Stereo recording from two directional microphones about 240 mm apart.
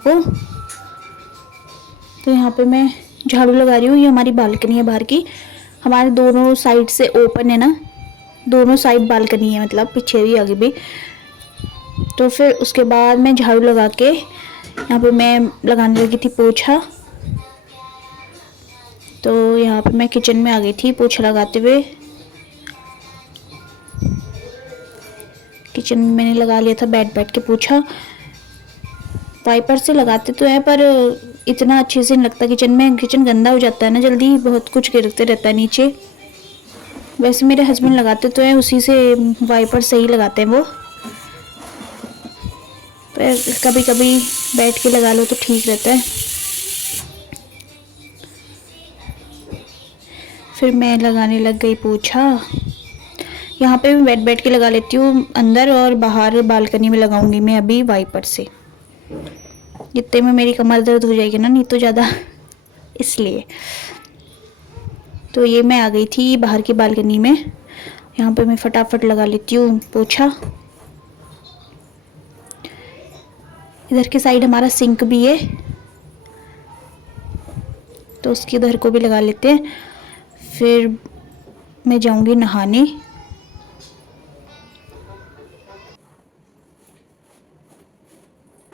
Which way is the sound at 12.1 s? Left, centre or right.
Left.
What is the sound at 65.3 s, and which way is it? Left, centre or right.
A woman's voice, left.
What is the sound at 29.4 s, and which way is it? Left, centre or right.
Speech, left.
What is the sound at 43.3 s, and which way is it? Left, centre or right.
Speech, centre.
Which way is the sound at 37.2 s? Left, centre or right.
Left.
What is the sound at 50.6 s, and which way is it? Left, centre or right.
A woman's voice, left.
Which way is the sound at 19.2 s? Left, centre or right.
Left.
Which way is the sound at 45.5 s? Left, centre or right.
Centre.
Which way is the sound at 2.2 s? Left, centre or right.
Left.